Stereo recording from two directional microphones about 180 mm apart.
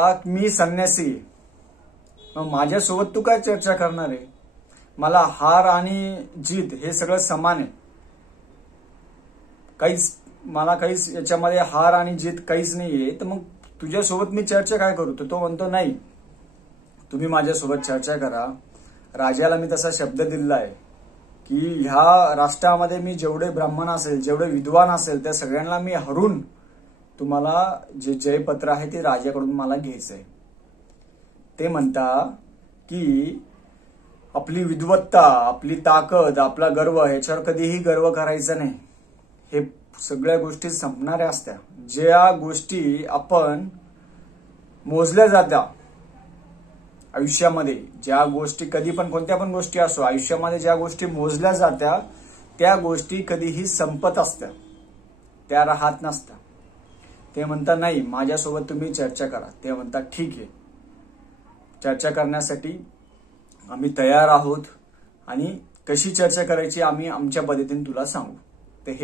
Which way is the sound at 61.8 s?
10° left (ahead or behind).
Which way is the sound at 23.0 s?
15° left (ahead or behind).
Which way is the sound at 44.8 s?
15° left (ahead or behind).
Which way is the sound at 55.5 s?
10° left (ahead or behind).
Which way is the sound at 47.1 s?
15° left (ahead or behind).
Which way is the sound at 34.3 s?
15° left (ahead or behind).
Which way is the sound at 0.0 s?
10° left (ahead or behind).